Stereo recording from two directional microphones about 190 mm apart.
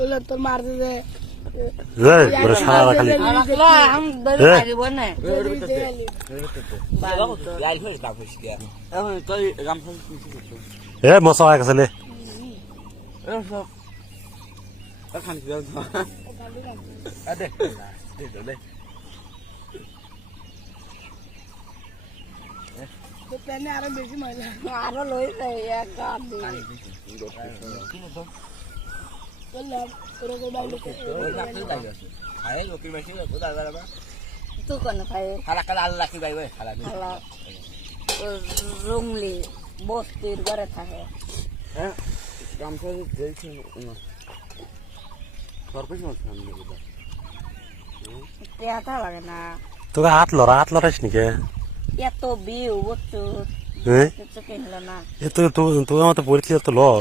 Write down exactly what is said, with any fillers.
বললেন তোর মারতে যে এই বড় শালা খালি हम दर मारी बने बाबा को गाल फेर का फस गया এখন তুই রামফল এ মশা হয়ে গেছে লে এ সব এখন কি দাও আ দে দে দে তো পেনে আরো বেশি মজা আরো লই যায় এক গাদ দি কি তো বললাম ওরে গো বাইরে ওই রাখতে যাই আছে খায় লোকি বেশি কোথা যাবা তো কোন খায় খালা খালা আল্লাহ কি ভাই ভাই খালা খালা রুমলি বস্তির ঘরে থাকে হ্যাঁ গামছা দিয়েছে না সরপেশ মাছ সামনে দিবা পেয়াটা লাগে না তোকে হাত লড়া হাত লড়াইছ নিকে এত বিউ বচ্চু হ্যাঁ তো কিনলা না এ তো তো তো আমাতে পরিচিত তো লড়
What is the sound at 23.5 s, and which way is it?
Speech, 40° left (ahead or behind).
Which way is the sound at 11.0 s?
10° right (ahead or behind).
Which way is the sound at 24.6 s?
10° left (ahead or behind).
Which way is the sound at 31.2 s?
35° left (ahead or behind).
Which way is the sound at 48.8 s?
5° left (ahead or behind).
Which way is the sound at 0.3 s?
25° left (ahead or behind).